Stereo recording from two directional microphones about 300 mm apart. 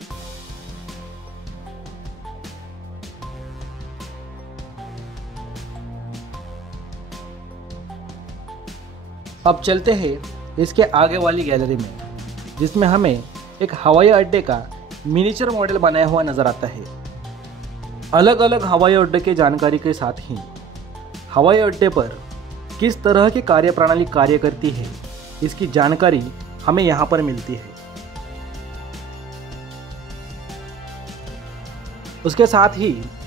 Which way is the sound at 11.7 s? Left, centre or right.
Centre.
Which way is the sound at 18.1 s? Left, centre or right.
Centre.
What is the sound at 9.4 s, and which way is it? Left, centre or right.
Speech, centre.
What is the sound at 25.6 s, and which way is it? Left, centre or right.
Speech, centre.